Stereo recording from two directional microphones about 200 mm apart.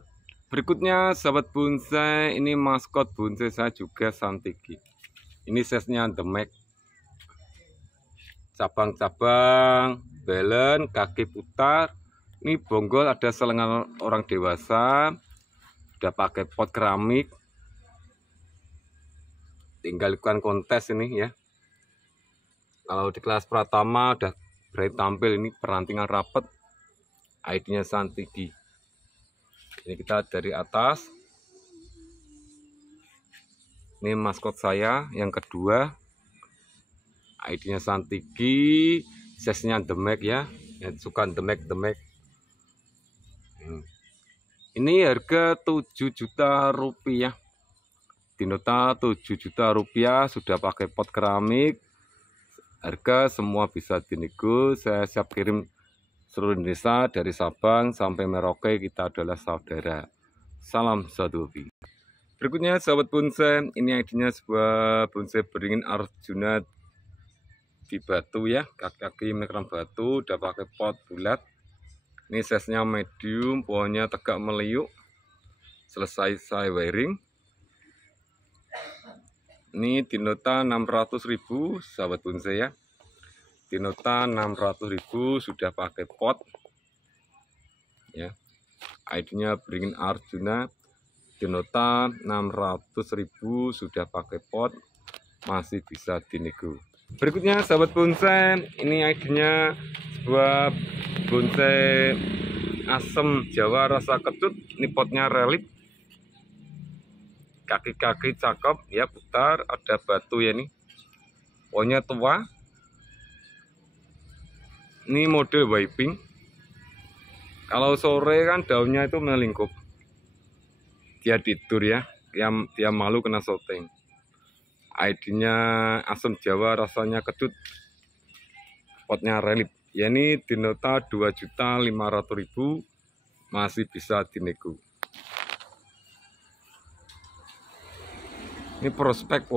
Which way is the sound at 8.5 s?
5° left (ahead or behind).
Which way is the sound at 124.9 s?
5° left (ahead or behind).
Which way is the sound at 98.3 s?
15° left (ahead or behind).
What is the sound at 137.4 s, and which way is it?
Vehicle, 55° left (ahead or behind).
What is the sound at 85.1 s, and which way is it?
Speech, centre (ahead or behind).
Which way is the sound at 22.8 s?
Centre (ahead or behind).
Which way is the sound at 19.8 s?
5° left (ahead or behind).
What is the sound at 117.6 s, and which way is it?
Speech, 5° left (ahead or behind).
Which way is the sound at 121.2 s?
5° left (ahead or behind).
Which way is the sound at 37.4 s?
5° left (ahead or behind).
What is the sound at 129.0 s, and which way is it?
Speech, 10° left (ahead or behind).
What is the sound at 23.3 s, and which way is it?
Speech, centre (ahead or behind).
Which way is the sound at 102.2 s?
50° left (ahead or behind).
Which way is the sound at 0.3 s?
Centre (ahead or behind).